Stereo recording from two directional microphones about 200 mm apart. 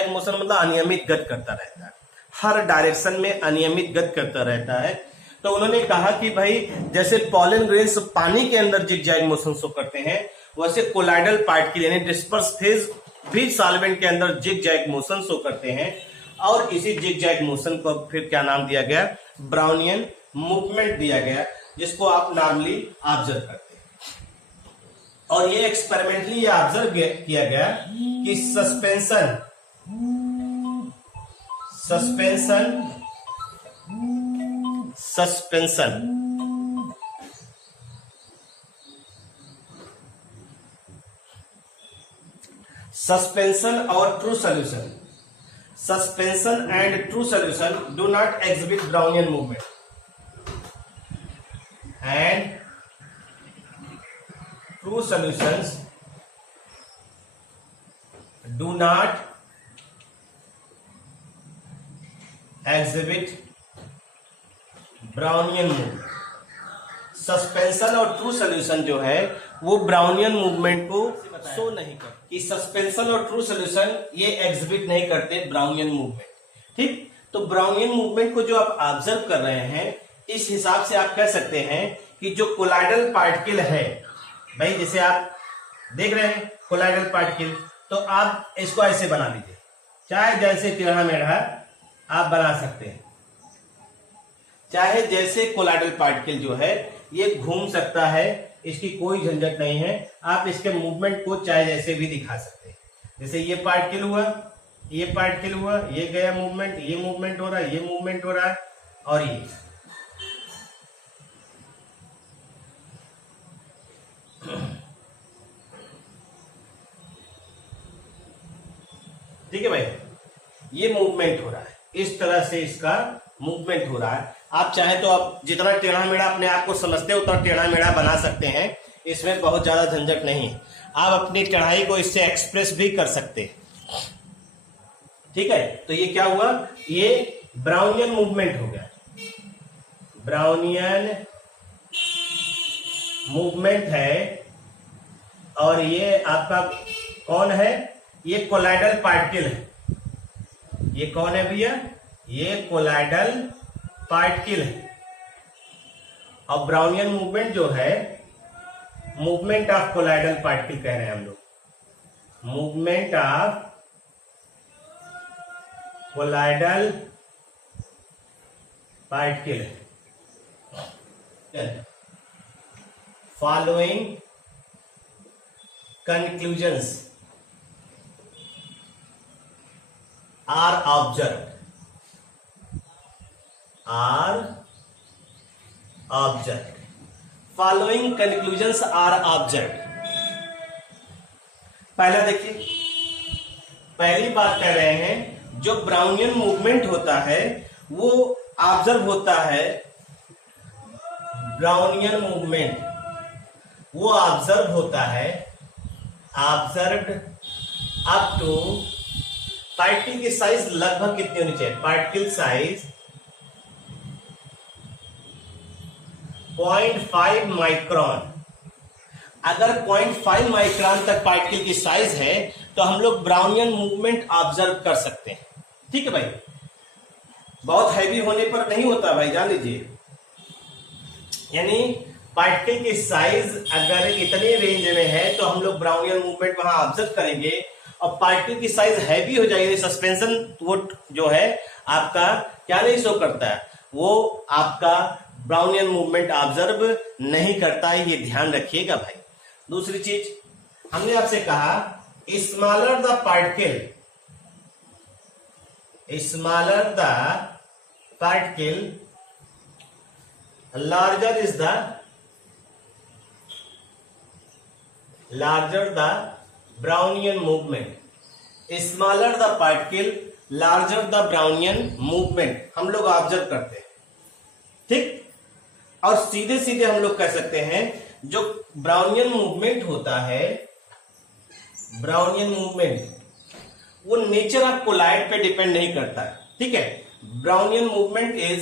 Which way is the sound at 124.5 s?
25° left (ahead or behind).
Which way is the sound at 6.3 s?
10° right (ahead or behind).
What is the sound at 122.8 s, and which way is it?
A man's voice, 5° right (ahead or behind).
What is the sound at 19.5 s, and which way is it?
Speech, 15° left (ahead or behind).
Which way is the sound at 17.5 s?
10° right (ahead or behind).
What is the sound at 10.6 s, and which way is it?
A man's voice, centre (ahead or behind).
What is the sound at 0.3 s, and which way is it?
A man's voice, 20° right (ahead or behind).